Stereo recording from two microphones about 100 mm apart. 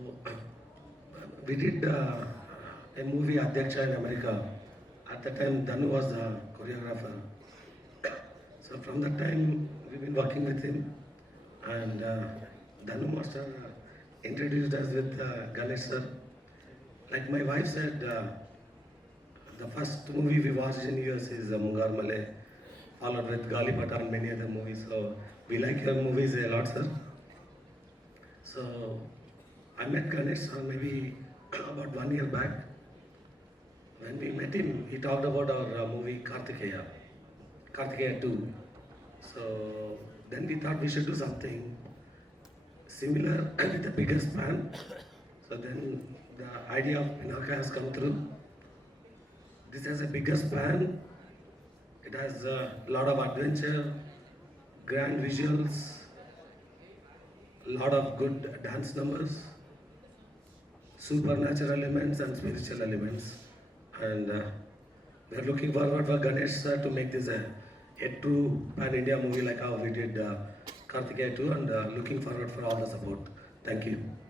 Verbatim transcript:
We did uh, a movie Adhyaksha in America. At the time, Dhanu was the choreographer. So from that time, we've been working with him. And uh, Dhanu Master introduced us with uh, Ganesh sir. Like my wife said, uh, the first movie we watched in U S is uh, Mungar Malay, followed with Galipata and many other movies. So we like your movies a lot, sir. So I met Ganesh sir maybe about one year back. When we met him, he talked about our uh, movie Kartikeya, Kartikeya two. So then we thought we should do something similar with the bigger span. So then the idea of Pinaka has come through. This has a bigger span. It has a lot of adventure, grand visuals, a lot of good dance numbers, supernatural elements and spiritual elements. And uh, we are looking forward for Ganesh sir to make this a, a true pan-India movie like how we did uh, Kartikeya two, and uh, looking forward for all the support. Thank you.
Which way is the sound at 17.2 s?
20° right (ahead or behind).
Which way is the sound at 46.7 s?
25° right (ahead or behind).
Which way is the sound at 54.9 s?
20° right (ahead or behind).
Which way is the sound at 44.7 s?
Centre (ahead or behind).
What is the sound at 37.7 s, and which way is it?
A man's voice, 20° right (ahead or behind).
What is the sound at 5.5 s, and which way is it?
A man's voice, 20° right (ahead or behind).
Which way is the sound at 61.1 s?
25° right (ahead or behind).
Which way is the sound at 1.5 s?
20° right (ahead or behind).